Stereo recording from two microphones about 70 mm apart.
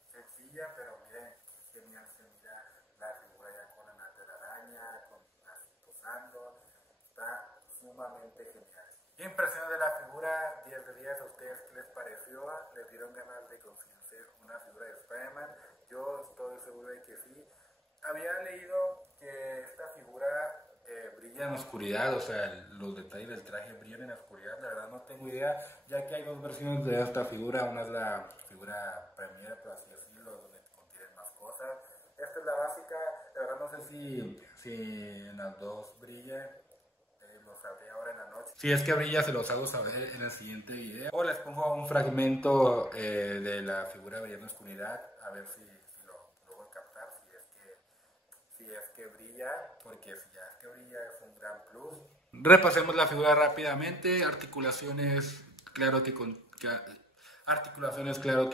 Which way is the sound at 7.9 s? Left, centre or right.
Centre.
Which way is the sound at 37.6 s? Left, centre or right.
Centre.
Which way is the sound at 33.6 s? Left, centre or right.
Left.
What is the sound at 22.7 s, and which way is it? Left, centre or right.
Speech, centre.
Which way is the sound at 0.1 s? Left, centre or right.
Centre.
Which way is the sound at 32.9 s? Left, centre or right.
Left.